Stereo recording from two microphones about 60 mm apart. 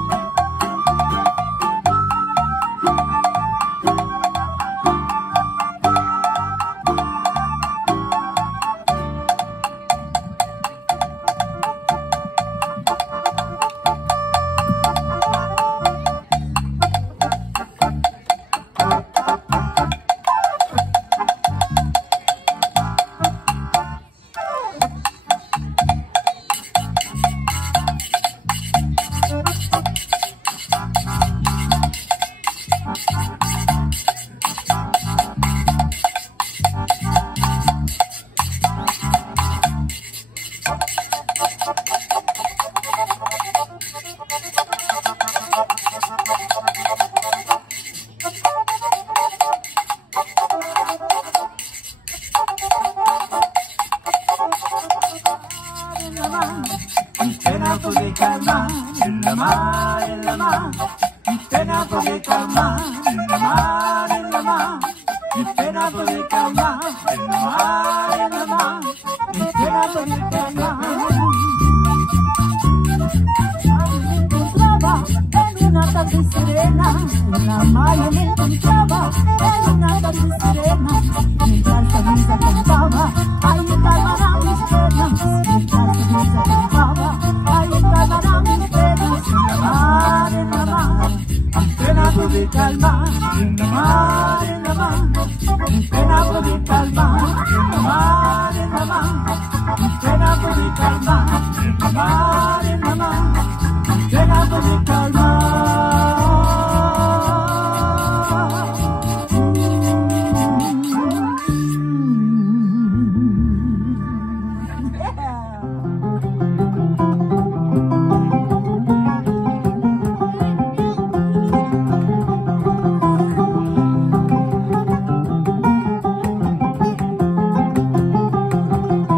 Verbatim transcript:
Pena puede calmar, en la mar, en la mar. Mi pena puede calmar, en la mar, en la mar. Mi pena puede calmar, en la mar, en la mar. Mi pena puede calmar. Me encontraba en una tarde serena, en la mar yo me encontraba en una tarde serena. Mientras la brisa cantaba, ahí calmará mis penas. Mientras la brisa cantaba, ahí calmará mis penas. En la mar, en la mar, mi pena puede calmar. En la mar, en la mar, mi pena puede calmar. En la mar, en la mar, mi pena puede calmar. En la mar, en la mar, mi pena puede calmar.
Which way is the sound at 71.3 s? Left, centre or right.
Right.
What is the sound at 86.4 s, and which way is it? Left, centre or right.
Music, right.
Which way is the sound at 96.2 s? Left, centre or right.
Right.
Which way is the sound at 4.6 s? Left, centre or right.
Right.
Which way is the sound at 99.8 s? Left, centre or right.
Right.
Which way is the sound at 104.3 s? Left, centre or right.
Right.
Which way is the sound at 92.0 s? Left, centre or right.
Right.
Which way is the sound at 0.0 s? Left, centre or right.
Right.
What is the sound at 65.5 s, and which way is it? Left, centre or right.
Music, right.